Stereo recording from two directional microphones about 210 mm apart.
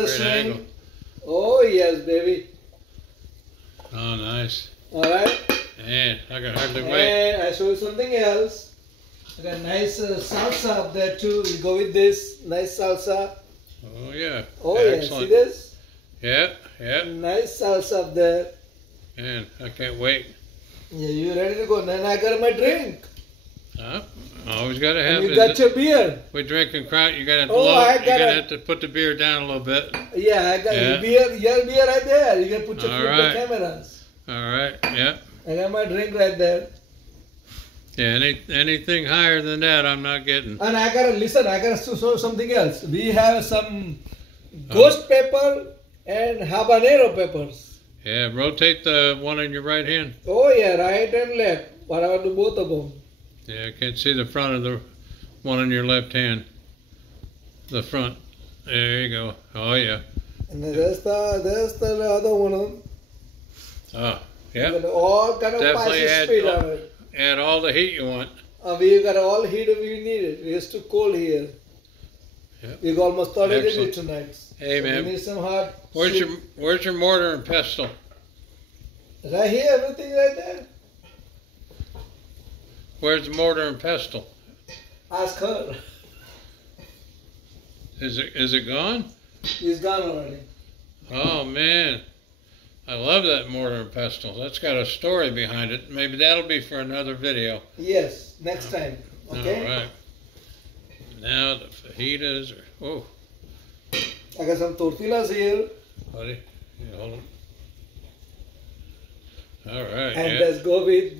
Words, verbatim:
Great oh yes, baby. Oh, nice. All right. Man, I can hardly wait. And I show you something else. I got nice uh, salsa up there too. We go with this nice salsa. Oh yeah. Oh yeah. See this? Yeah, yeah. Nice salsa up there. Man, I can't wait. Yeah, you ready to go? Then I got my drink. Huh? Always got to have it. You got your beer. We're drinking crowd. You got to. Oh, I got. You gotta have to put the beer down a little bit. Yeah, I got yeah. beer. Your beer right there. You can put your right. cameras. All right. Yeah. I got my drink right there. Yeah. Any anything higher than that, I'm not getting. And I gotta listen. I gotta show something else. We have some ghost oh. pepper and habanero peppers. Yeah. Rotate the one in your right hand. Oh yeah, right and left. But I want to do both of them. Yeah, I can't see the front of the one in your left hand. The front. There you go. Oh, yeah. And there's the, there's the other one. Oh, yeah. All kind of definitely add, speed all, on it. Add all the heat you want. Uh, we got all heat we needed. It's too cold here. Yep. We got almost thirty degrees tonight. Hey, so man. We need some hot where's soup. your Where's your mortar and pestle? Right here, everything right there. Where's the mortar and pestle? Ask her. Is it is it gone? It's gone already. Oh man, I love that mortar and pestle. That's got a story behind it. Maybe that'll be for another video. Yes, next time. Okay. All right. Now the fajitas are. Oh. I got some tortillas here. Buddy, yeah, hold on. All right. And yeah. let's go with.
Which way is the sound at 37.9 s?
5° right (ahead or behind).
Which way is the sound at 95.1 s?
5° right (ahead or behind).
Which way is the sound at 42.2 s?
20° right (ahead or behind).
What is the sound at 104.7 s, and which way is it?
A man's voice, 10° right (ahead or behind).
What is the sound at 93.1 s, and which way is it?
Speech, 5° right (ahead or behind).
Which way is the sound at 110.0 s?
5° right (ahead or behind).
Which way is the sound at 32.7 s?
5° right (ahead or behind).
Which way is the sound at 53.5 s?
5° right (ahead or behind).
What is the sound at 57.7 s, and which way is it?
Speech, 5° right (ahead or behind).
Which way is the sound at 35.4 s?
15° right (ahead or behind).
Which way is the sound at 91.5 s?
5° right (ahead or behind).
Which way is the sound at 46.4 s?
Centre (ahead or behind).